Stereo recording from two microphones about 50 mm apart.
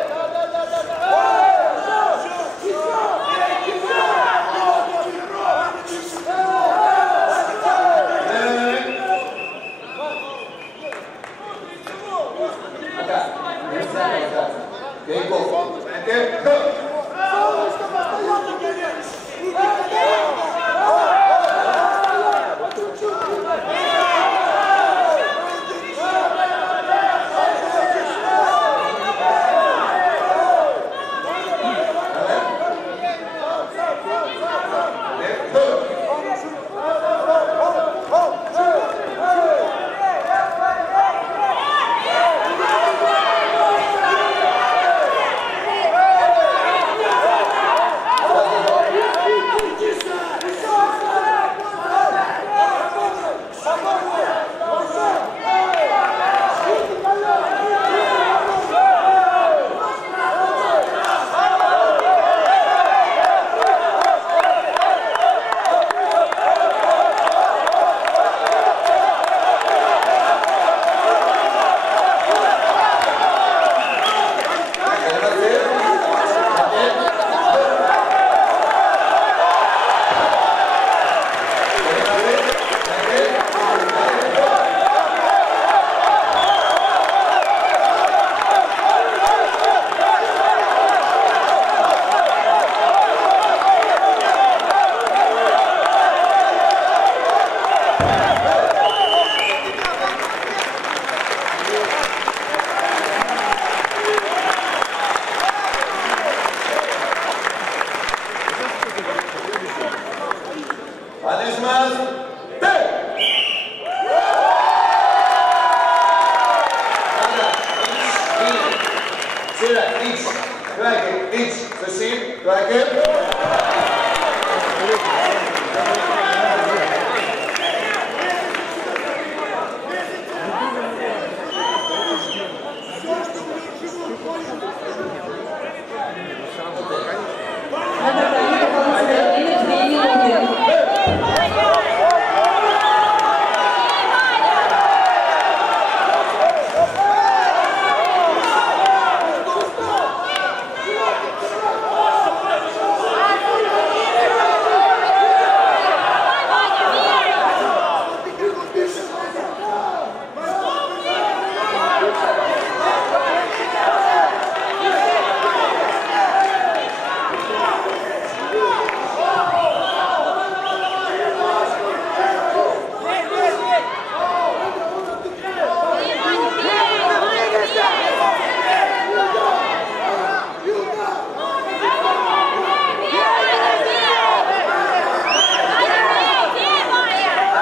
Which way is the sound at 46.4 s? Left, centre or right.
Centre.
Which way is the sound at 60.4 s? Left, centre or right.
Centre.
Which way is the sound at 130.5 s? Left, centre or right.
Centre.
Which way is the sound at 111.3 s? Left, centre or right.
Centre.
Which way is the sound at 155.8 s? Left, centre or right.
Left.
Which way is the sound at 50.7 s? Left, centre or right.
Centre.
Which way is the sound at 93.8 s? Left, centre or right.
Centre.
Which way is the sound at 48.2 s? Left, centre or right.
Centre.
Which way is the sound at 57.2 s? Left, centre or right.
Centre.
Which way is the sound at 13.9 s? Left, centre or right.
Centre.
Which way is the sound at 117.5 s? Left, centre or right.
Centre.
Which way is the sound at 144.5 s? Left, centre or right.
Centre.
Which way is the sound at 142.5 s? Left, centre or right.
Centre.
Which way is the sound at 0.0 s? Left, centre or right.
Centre.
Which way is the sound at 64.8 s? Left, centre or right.
Centre.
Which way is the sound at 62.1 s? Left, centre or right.
Centre.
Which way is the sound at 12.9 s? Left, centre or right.
Centre.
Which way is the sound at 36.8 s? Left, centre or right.
Centre.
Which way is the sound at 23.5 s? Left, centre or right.
Centre.